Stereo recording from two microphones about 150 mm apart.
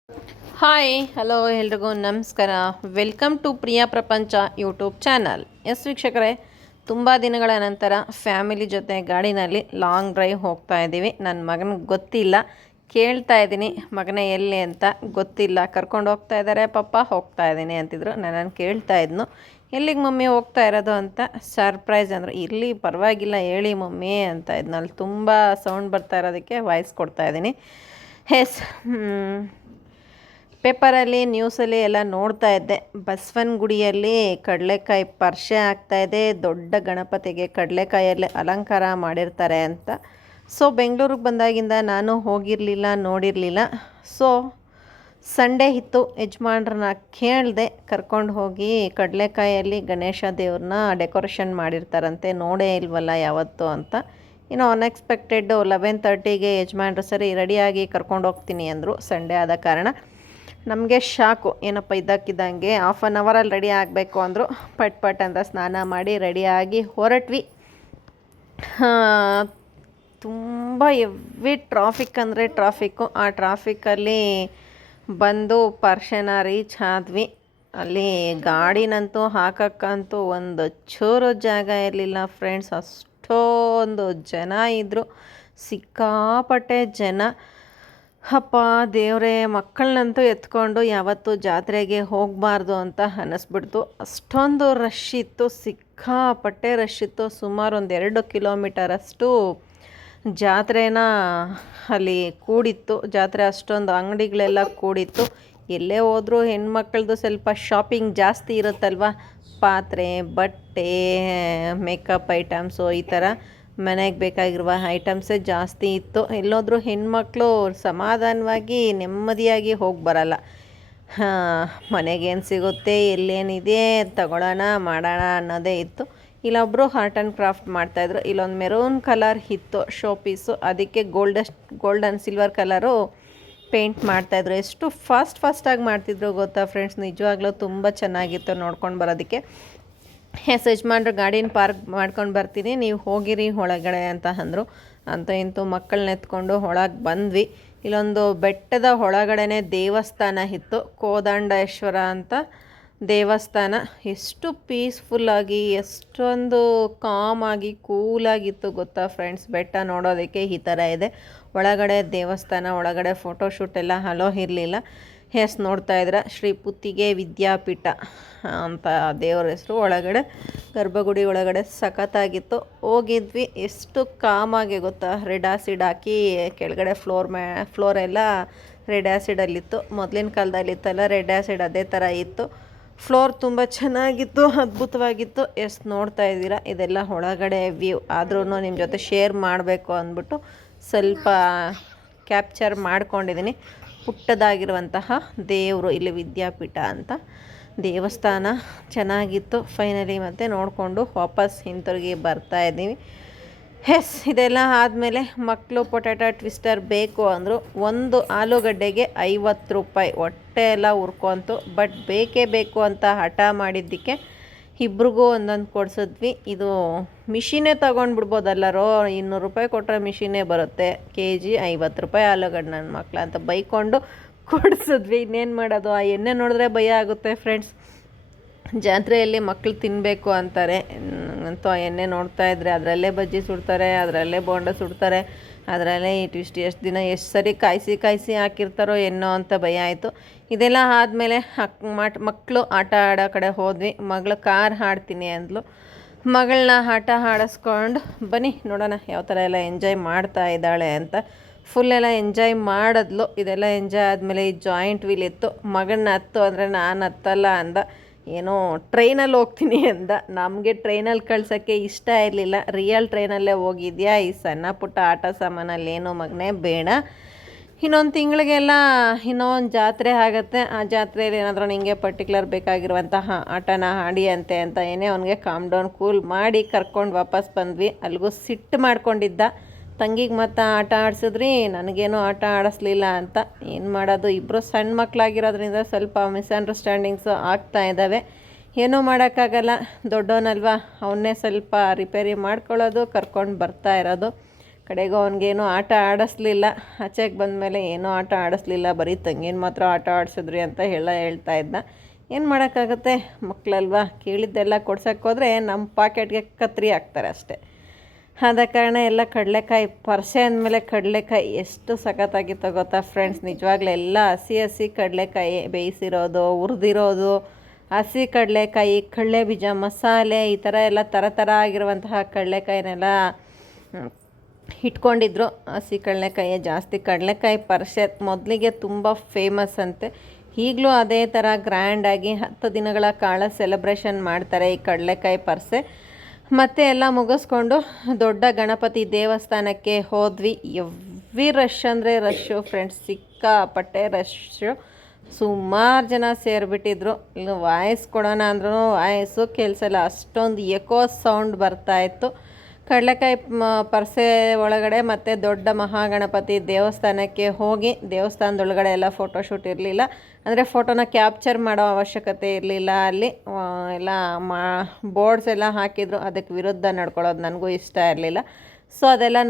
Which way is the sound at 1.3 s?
20° left (ahead or behind).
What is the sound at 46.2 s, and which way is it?
A woman's voice, 5° right (ahead or behind).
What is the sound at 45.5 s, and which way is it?
A woman's voice, centre (ahead or behind).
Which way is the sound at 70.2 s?
10° right (ahead or behind).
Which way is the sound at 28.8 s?
15° right (ahead or behind).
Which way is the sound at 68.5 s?
5° left (ahead or behind).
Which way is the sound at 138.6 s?
Centre (ahead or behind).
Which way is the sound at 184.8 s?
5° left (ahead or behind).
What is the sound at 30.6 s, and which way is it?
A woman's voice, 5° left (ahead or behind).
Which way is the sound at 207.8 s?
10° right (ahead or behind).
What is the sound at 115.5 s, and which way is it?
Speech, centre (ahead or behind).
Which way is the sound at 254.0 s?
5° right (ahead or behind).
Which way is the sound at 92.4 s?
Centre (ahead or behind).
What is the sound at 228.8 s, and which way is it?
A woman's voice, 5° right (ahead or behind).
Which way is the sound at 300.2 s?
10° right (ahead or behind).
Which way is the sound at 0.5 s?
10° left (ahead or behind).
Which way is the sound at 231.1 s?
10° right (ahead or behind).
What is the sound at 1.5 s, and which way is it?
A woman's voice, 5° left (ahead or behind).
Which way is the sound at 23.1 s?
Centre (ahead or behind).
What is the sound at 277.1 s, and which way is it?
Speech, 10° right (ahead or behind).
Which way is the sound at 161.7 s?
Centre (ahead or behind).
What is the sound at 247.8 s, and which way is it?
A woman's voice, centre (ahead or behind).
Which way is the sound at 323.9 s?
20° right (ahead or behind).